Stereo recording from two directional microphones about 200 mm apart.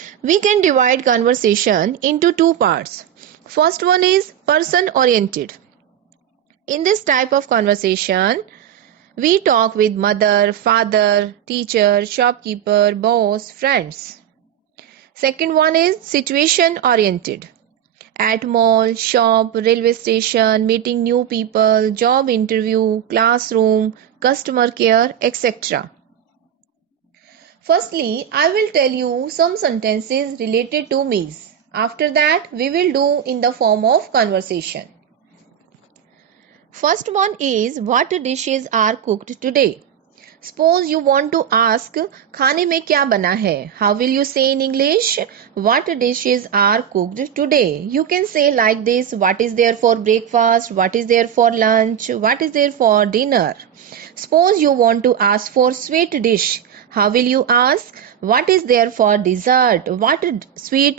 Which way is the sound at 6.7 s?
40° right (ahead or behind).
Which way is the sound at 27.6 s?
50° right (ahead or behind).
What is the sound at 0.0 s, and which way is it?
A woman's voice, 40° right (ahead or behind).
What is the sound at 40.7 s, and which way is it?
A woman's voice, 50° right (ahead or behind).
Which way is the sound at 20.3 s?
50° right (ahead or behind).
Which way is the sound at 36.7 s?
40° right (ahead or behind).